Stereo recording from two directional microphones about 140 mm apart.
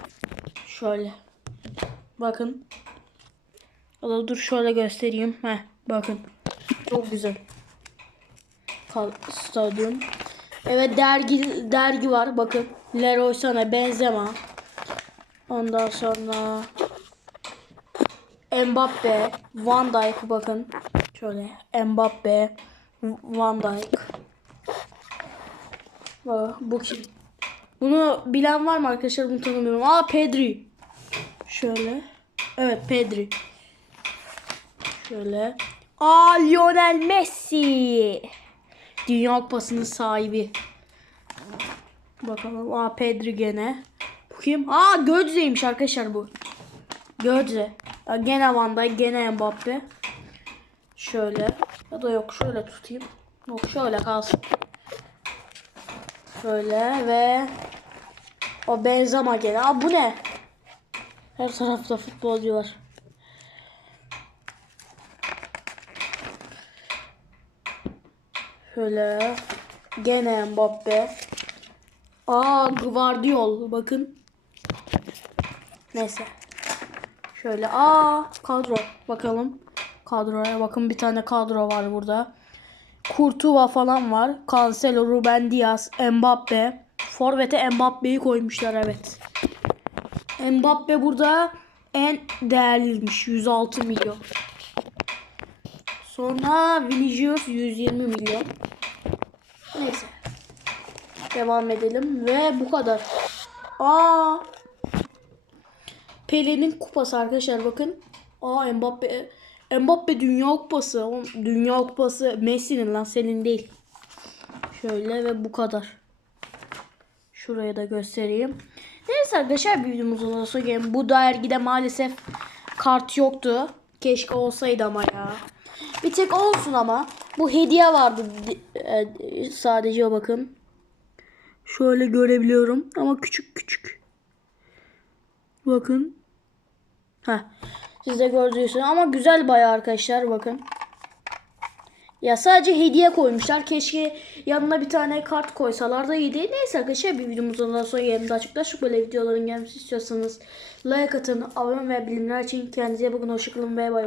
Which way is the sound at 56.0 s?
20° right (ahead or behind).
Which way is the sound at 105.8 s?
40° left (ahead or behind).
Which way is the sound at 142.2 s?
30° right (ahead or behind).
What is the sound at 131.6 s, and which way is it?
Speech, 15° right (ahead or behind).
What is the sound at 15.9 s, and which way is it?
Speech, 40° right (ahead or behind).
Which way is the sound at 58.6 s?
30° right (ahead or behind).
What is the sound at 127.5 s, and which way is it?
Speech, 40° right (ahead or behind).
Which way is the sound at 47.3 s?
5° right (ahead or behind).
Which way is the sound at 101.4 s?
30° right (ahead or behind).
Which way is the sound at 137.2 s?
20° right (ahead or behind).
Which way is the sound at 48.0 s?
15° left (ahead or behind).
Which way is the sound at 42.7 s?
15° left (ahead or behind).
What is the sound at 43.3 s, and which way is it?
Speech, centre (ahead or behind).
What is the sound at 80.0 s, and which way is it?
Speech, 25° left (ahead or behind).